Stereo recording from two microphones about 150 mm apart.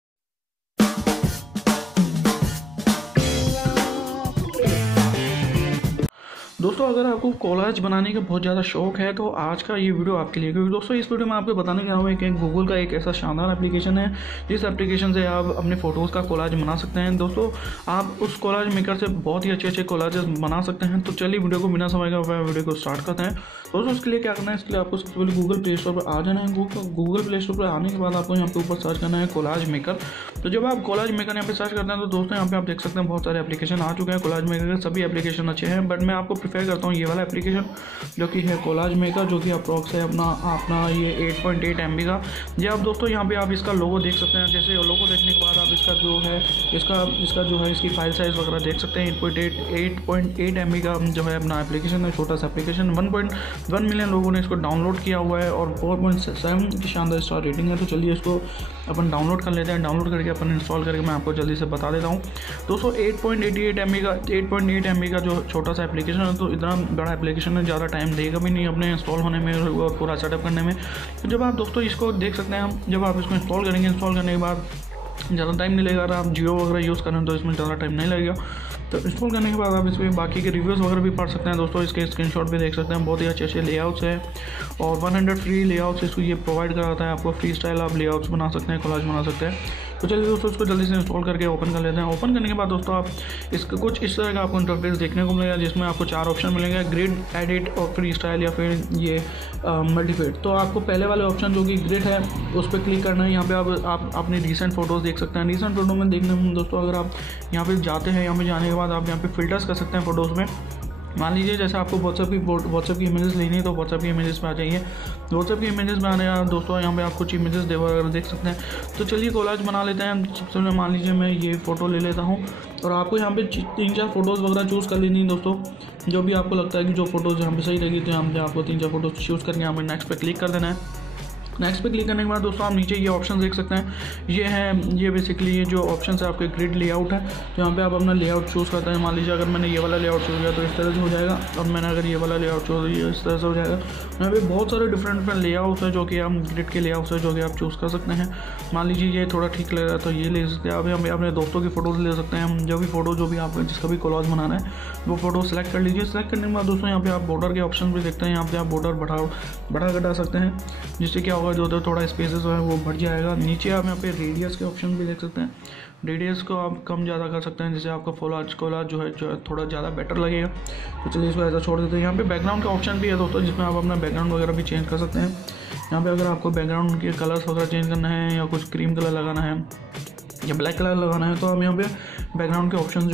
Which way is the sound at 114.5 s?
10° left (ahead or behind).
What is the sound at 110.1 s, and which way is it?
Speech, centre (ahead or behind).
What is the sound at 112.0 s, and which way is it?
Speech, 25° left (ahead or behind).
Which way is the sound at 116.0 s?
Centre (ahead or behind).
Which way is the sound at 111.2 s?
15° left (ahead or behind).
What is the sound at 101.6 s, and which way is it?
Speech, centre (ahead or behind).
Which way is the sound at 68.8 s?
Centre (ahead or behind).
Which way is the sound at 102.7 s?
25° left (ahead or behind).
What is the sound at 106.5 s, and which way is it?
Music, 40° left (ahead or behind).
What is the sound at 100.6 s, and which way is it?
Speech, 25° left (ahead or behind).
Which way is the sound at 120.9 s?
25° left (ahead or behind).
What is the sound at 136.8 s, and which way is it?
Speech, 20° left (ahead or behind).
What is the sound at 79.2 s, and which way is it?
Speech, 20° left (ahead or behind).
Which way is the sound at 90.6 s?
Centre (ahead or behind).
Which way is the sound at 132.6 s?
Centre (ahead or behind).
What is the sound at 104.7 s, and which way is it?
Speech, centre (ahead or behind).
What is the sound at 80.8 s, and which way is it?
Speech, 5° left (ahead or behind).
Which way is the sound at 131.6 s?
25° left (ahead or behind).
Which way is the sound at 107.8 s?
20° left (ahead or behind).